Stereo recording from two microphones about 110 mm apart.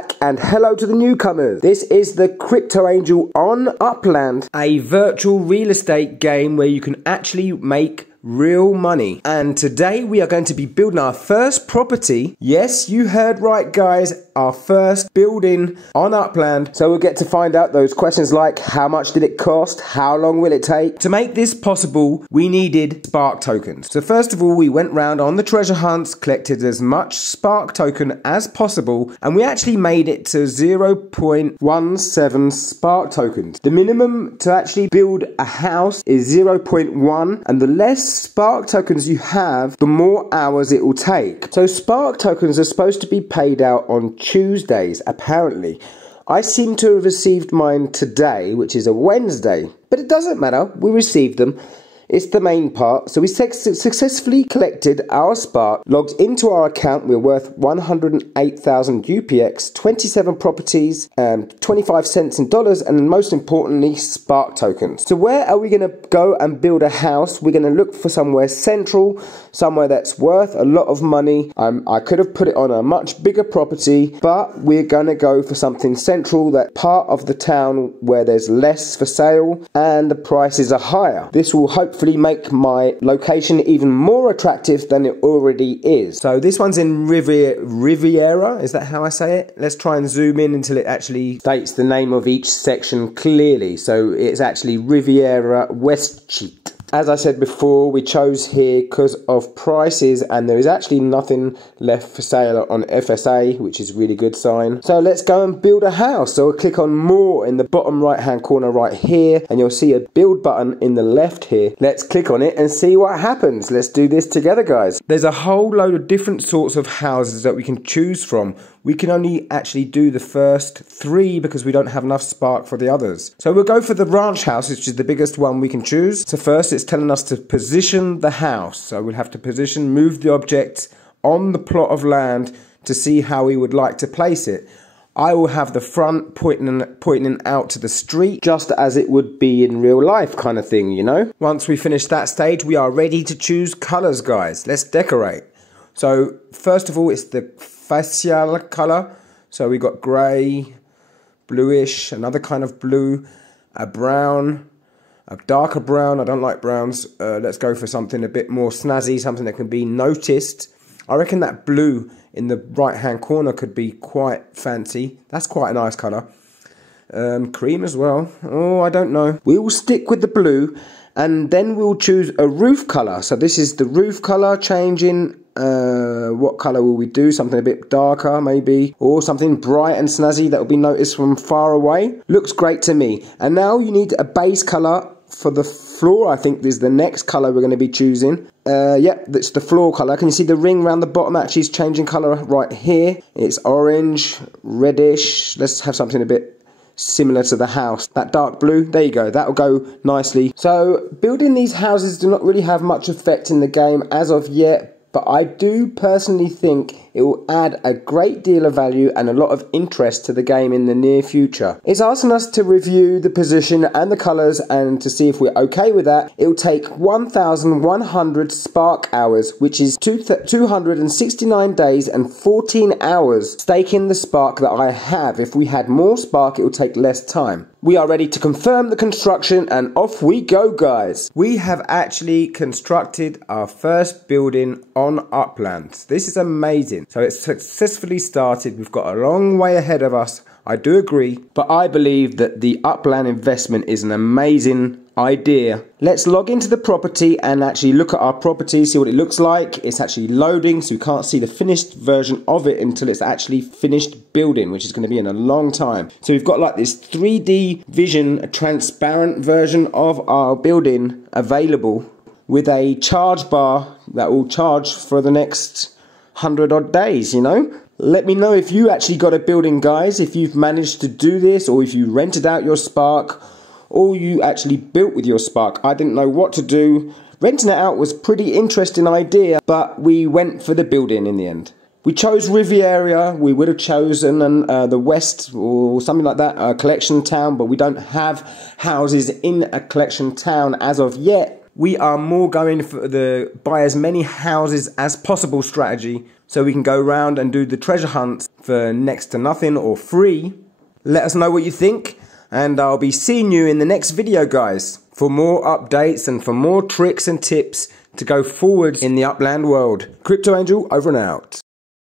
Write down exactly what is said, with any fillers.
And hello to the newcomers. This is the Crypto Angel on Upland, a virtual real estate game where you can actually make real money. And today we are going to be building our first property. Yes, you heard right, guys, our first building on Upland. So we'll get to find out those questions like how much did it cost, how long will it take. To make this possible, we needed Spark tokens. So first of all, we went round on the treasure hunts, collected as much Spark token as possible, and we actually made it to zero point one seven Spark tokens. The minimum to actually build a house is zero point one, and the less Spark tokens you have, the more hours it will take. So Spark tokens are supposed to be paid out on Tuesdays, apparently. I seem to have received mine today, which is a Wednesday, but it doesn't matter, we received them. It's the main part. So we successfully collected our Spark, logged into our account. We're worth one hundred eight thousand U P X, twenty-seven properties, um, twenty-five cents in dollars, and most importantly, Spark tokens. So where are we going to go and build a house? We're going to look for somewhere central, somewhere that's worth a lot of money. Um, I could have put it on a much bigger property, but we're going to go for something central, that part of the town where there's less for sale and the prices are higher. This will hopefully make my location even more attractive than it already is. So this one's in Riviera, Riviera, is that how I say it? Let's try and zoom in until it actually states the name of each section clearly. So it's actually Riviera Westchit. As I said before, we chose here because of prices, and there is actually nothing left for sale on F S A, which is a really good sign. So let's go and build a house. So we'll click on more in the bottom right hand corner right here, and you'll see a build button in the left here. Let's click on it and see what happens. Let's do this together, guys. There's a whole load of different sorts of houses that we can choose from. We can only actually do the first three because we don't have enough Spark for the others. So we'll go for the ranch house, which is the biggest one we can choose. So first it's telling us to position the house. So we'll have to position, move the object on the plot of land to see how we would like to place it. I will have the front pointing, pointing out to the street, just as it would be in real life kind of thing, you know. Once we finish that stage, we are ready to choose colors, guys. Let's decorate. So first of all, it's the facial color. So we got grey, bluish, another kind of blue, a brown, a darker brown. I don't like browns. Uh, let's go for something a bit more snazzy, something that can be noticed. I reckon that blue in the right hand corner could be quite fancy. That's quite a nice color. Um, cream as well. Oh, I don't know. We will stick with the blue, and then we'll choose a roof colour. So this is the roof colour changing. Uh, what colour will we do? Something a bit darker maybe, or something bright and snazzy that will be noticed from far away. Looks great to me. And now you need a base colour for the floor. I think this is the next colour we're going to be choosing. Uh, yep, that's the floor colour. Can you see the ring around the bottom actually is changing colour right here? It's orange, reddish. Let's have something a bit similar to the house. That dark blue, there you go, that'll go nicely. So building these houses do not really have much effect in the game as of yet, but I do personally think it will add a great deal of value and a lot of interest to the game in the near future. It's asking us to review the position and the colours, and to see if we're okay with that. It will take one thousand one hundred spark hours, which is two hundred sixty-nine days and fourteen hours staking the spark that I have. If we had more spark, it will take less time. We are ready to confirm the construction, and off we go, guys. We have actually constructed our first building on Uplands. This is amazing. So it's successfully started. We've got a long way ahead of us, I do agree, but I believe that the Upland investment is an amazing idea. Let's log into the property and actually look at our property, see what it looks like. It's actually loading, so you can't see the finished version of it until it's actually finished building, which is going to be in a long time. So we've got like this three D vision, a transparent version of our building available with a charge bar that will charge for the next hundred odd days, you know. Let me know if you actually got a building, guys, if you've managed to do this, or if you rented out your spark, or you actually built with your spark. I didn't know what to do. Renting it out was a pretty interesting idea, but we went for the building in the end. We chose Riviera. We would have chosen an, uh, the West or something like that, a collection town, but we don't have houses in a collection town as of yet. We are more going for the buy as many houses as possible strategy, so we can go around and do the treasure hunts for next to nothing or free. Let us know what you think, and I'll be seeing you in the next video, guys, for more updates and for more tricks and tips to go forward in the Upland world. Crypto Angel over and out.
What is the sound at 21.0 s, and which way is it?
Speech, 20° left (ahead or behind).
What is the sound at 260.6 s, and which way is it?
Speech, 45° left (ahead or behind).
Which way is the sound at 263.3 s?
45° left (ahead or behind).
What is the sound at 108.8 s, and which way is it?
Speech, 40° left (ahead or behind).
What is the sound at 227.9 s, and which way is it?
Speech, 60° left (ahead or behind).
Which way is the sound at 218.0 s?
40° left (ahead or behind).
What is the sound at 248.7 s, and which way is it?
Speech, 65° left (ahead or behind).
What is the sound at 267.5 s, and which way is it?
Speech, 40° left (ahead or behind).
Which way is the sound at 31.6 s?
40° left (ahead or behind).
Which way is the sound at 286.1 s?
50° left (ahead or behind).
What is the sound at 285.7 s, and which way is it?
Speech, 35° left (ahead or behind).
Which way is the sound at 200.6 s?
40° left (ahead or behind).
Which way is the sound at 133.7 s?
30° left (ahead or behind).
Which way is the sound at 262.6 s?
65° left (ahead or behind).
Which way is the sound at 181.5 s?
35° left (ahead or behind).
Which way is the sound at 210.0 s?
40° left (ahead or behind).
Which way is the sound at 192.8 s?
55° left (ahead or behind).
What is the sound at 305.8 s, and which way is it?
Speech, 20° left (ahead or behind).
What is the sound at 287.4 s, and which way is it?
Speech, 40° left (ahead or behind).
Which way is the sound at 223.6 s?
50° left (ahead or behind).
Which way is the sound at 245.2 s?
45° left (ahead or behind).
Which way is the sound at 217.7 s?
25° left (ahead or behind).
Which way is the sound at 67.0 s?
25° left (ahead or behind).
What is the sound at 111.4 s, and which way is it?
Speech, 40° left (ahead or behind).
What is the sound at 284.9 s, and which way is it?
Speech, 50° left (ahead or behind).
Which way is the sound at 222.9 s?
45° left (ahead or behind).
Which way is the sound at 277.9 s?
35° left (ahead or behind).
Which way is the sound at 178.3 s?
45° left (ahead or behind).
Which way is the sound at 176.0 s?
30° left (ahead or behind).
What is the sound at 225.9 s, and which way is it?
Speech, 30° left (ahead or behind).